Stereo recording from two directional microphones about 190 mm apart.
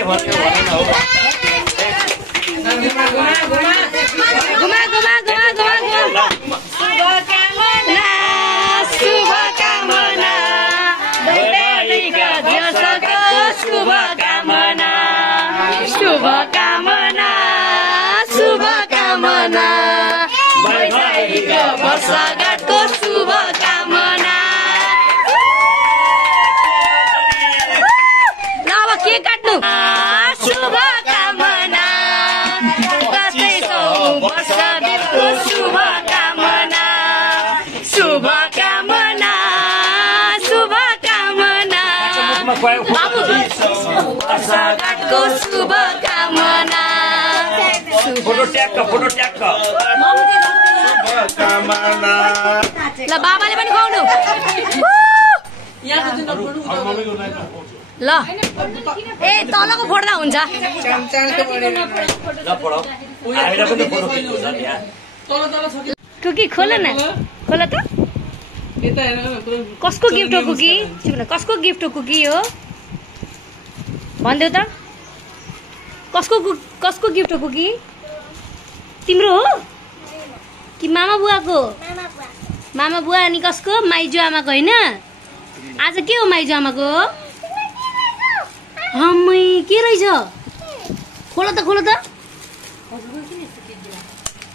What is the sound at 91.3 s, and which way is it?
A woman's voice, centre (ahead or behind).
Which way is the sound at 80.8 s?
Centre (ahead or behind).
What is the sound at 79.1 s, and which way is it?
A woman's voice, 5° left (ahead or behind).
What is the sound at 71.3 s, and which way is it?
Speech, 5° left (ahead or behind).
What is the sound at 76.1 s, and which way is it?
A woman's voice, centre (ahead or behind).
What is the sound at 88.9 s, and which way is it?
A woman's voice, centre (ahead or behind).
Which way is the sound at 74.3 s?
5° left (ahead or behind).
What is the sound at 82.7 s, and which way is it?
A woman's voice, 5° left (ahead or behind).